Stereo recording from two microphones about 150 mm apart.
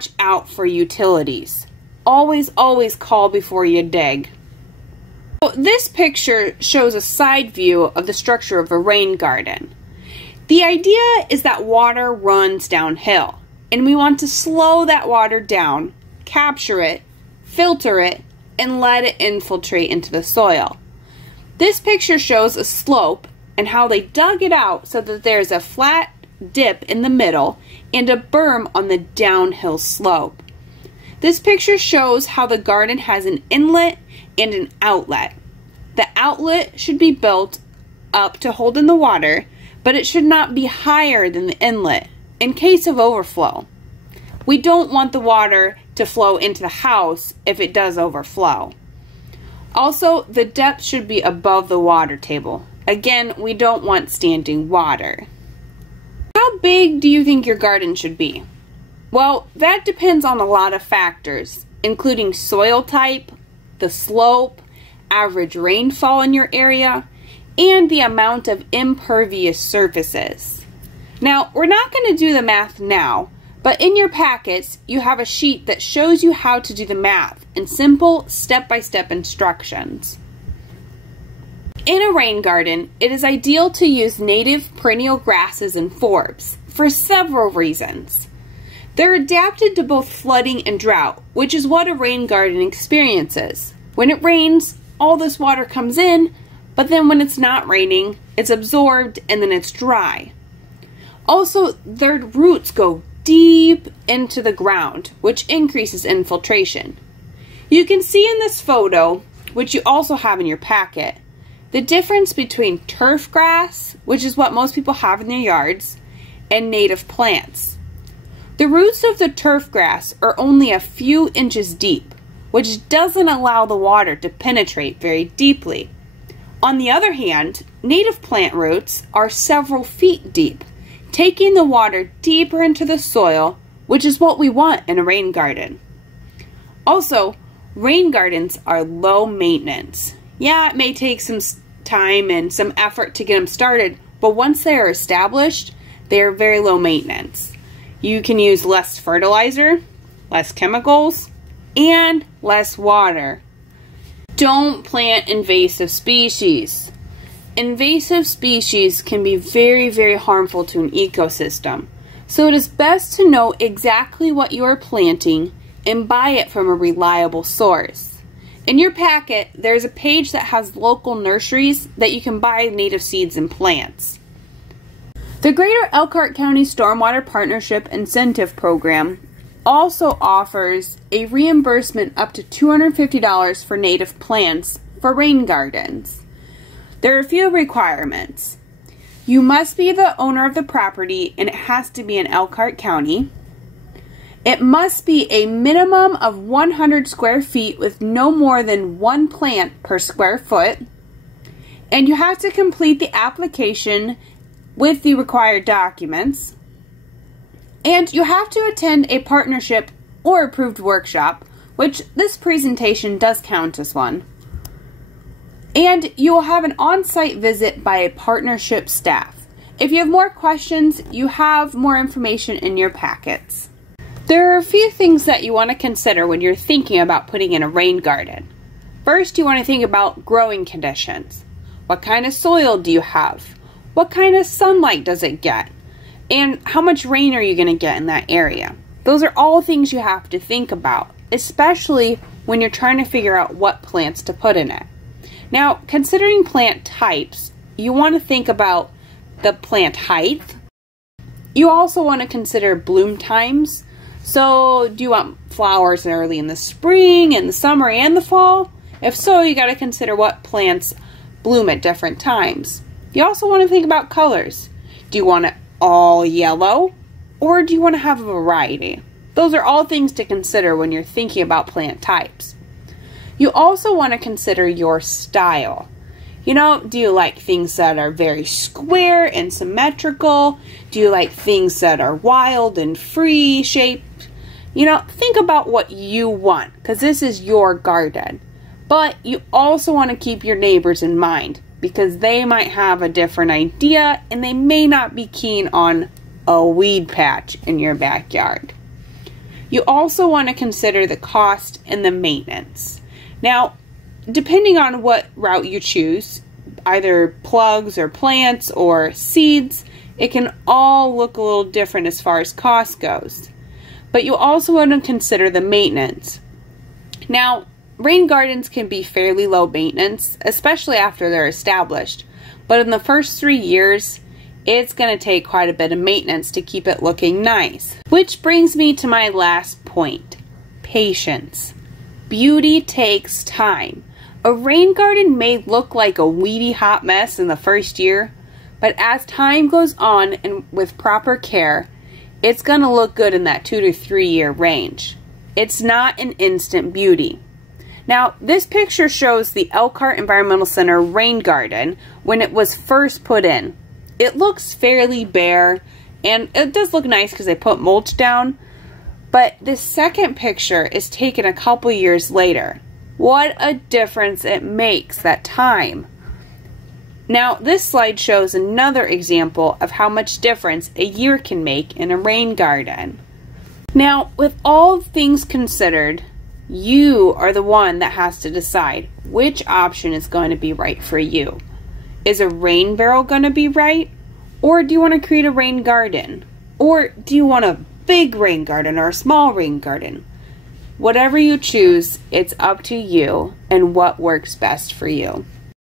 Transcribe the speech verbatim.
Watch out for utilities. Always, always call before you dig. So this picture shows a side view of the structure of a rain garden. The idea is that water runs downhill, and we want to slow that water down, capture it, filter it, and let it infiltrate into the soil. This picture shows a slope and how they dug it out so that there's a flat dip in the middle and a berm on the downhill slope. This picture shows how the garden has an inlet and an outlet. The outlet should be built up to hold in the water, but it should not be higher than the inlet in case of overflow. We don't want the water to flow into the house if it does overflow. Also, the depth should be above the water table. Again, we don't want standing water. How big do you think your garden should be? Well, that depends on a lot of factors, including soil type, the slope, average rainfall in your area, and the amount of impervious surfaces. Now, we're not going to do the math now, but in your packets, you have a sheet that shows you how to do the math in simple step-by-step instructions. In a rain garden, it is ideal to use native perennial grasses and forbs for several reasons. They're adapted to both flooding and drought, which is what a rain garden experiences. When it rains, all this water comes in, but then when it's not raining, it's absorbed and then it's dry. Also, their roots go deep into the ground, which increases infiltration. You can see in this photo, which you also have in your packet, the difference between turf grass, which is what most people have in their yards, and native plants. The roots of the turf grass are only a few inches deep, which doesn't allow the water to penetrate very deeply. On the other hand, native plant roots are several feet deep, taking the water deeper into the soil, which is what we want in a rain garden. Also, rain gardens are low maintenance. Yeah, it may take some time and some effort to get them started, but once they are established, they are very low maintenance. You can use less fertilizer, less chemicals, and less water. Don't plant invasive species. Invasive species can be very, very harmful to an ecosystem. So it is best to know exactly what you are planting and buy it from a reliable source. In your packet, there's a page that has local nurseries that you can buy native seeds and plants. The Greater Elkhart County Stormwater Partnership Incentive Program also offers a reimbursement up to two hundred fifty dollars for native plants for rain gardens. There are a few requirements. You must be the owner of the property and it has to be in Elkhart County. It must be a minimum of one hundred square feet with no more than one plant per square foot. And you have to complete the application with the required documents. And you have to attend a partnership or approved workshop, which this presentation does count as one. And you will have an on-site visit by a partnership staff. If you have more questions, you have more information in your packets. There are a few things that you want to consider when you're thinking about putting in a rain garden. First, you want to think about growing conditions. What kind of soil do you have? What kind of sunlight does it get? And how much rain are you going to get in that area? Those are all things you have to think about, especially when you're trying to figure out what plants to put in it. Now, considering plant types, you want to think about the plant height. You also want to consider bloom times. So, do you want flowers early in the spring, in the summer, and the fall? If so, you got to consider what plants bloom at different times. You also want to think about colors. Do you want it all yellow, or do you want to have a variety? Those are all things to consider when you're thinking about plant types. You also want to consider your style. You know, do you like things that are very square and symmetrical? Do you like things that are wild and free shaped? You know, think about what you want, because this is your garden. But you also want to keep your neighbors in mind, because they might have a different idea and they may not be keen on a weed patch in your backyard. You also want to consider the cost and the maintenance. Now, depending on what route you choose, either plugs or plants or seeds, it can all look a little different as far as cost goes. But you also want to consider the maintenance. Now, rain gardens can be fairly low maintenance, especially after they're established. But in the first three years, it's going to take quite a bit of maintenance to keep it looking nice. Which brings me to my last point, patience. Beauty takes time. A rain garden may look like a weedy hot mess in the first year, but as time goes on and with proper care, it's going to look good in that two to three year range. It's not an instant beauty. Now, this picture shows the Elkhart Environmental Center rain garden when it was first put in. It looks fairly bare, and it does look nice because they put mulch down, but this second picture is taken a couple years later. What a difference it makes, that time. Now, this slide shows another example of how much difference a year can make in a rain garden. Now, with all things considered, you are the one that has to decide which option is going to be right for you. Is a rain barrel going to be right? Or do you want to create a rain garden? Or do you want a big rain garden or a small rain garden? Whatever you choose, it's up to you and what works best for you.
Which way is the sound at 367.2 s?
35° right (ahead or behind).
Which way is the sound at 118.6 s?
40° right (ahead or behind).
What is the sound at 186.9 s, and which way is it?
A woman's voice, 40° right (ahead or behind).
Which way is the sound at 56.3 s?
40° right (ahead or behind).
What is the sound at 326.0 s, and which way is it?
A woman's voice, 35° right (ahead or behind).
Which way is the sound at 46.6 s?
40° right (ahead or behind).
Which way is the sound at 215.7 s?
35° right (ahead or behind).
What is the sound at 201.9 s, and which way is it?
A woman's voice, 40° right (ahead or behind).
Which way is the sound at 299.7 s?
35° right (ahead or behind).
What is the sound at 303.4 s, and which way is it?
Speech, 40° right (ahead or behind).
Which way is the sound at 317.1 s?
40° right (ahead or behind).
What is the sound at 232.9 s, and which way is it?
Speech, 30° right (ahead or behind).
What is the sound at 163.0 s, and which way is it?
A woman's voice, 25° right (ahead or behind).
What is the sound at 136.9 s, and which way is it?
A woman's voice, 40° right (ahead or behind).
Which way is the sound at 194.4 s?
40° right (ahead or behind).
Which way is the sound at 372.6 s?
35° right (ahead or behind).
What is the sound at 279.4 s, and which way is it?
Speech, 45° right (ahead or behind).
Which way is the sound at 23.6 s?
40° right (ahead or behind).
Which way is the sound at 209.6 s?
35° right (ahead or behind).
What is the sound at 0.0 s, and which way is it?
A woman's voice, 40° right (ahead or behind).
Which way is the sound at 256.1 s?
40° right (ahead or behind).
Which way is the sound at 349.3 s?
25° right (ahead or behind).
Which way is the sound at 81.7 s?
40° right (ahead or behind).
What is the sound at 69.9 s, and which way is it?
Speech, 40° right (ahead or behind).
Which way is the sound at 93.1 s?
35° right (ahead or behind).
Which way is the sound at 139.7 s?
40° right (ahead or behind).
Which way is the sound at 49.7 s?
40° right (ahead or behind).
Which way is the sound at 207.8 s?
35° right (ahead or behind).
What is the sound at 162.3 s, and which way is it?
A woman's voice, 30° right (ahead or behind).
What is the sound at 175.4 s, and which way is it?
A woman's voice, 30° right (ahead or behind).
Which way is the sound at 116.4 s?
40° right (ahead or behind).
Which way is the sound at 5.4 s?
40° right (ahead or behind).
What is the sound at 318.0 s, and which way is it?
Speech, 35° right (ahead or behind).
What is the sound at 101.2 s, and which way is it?
A woman's voice, 35° right (ahead or behind).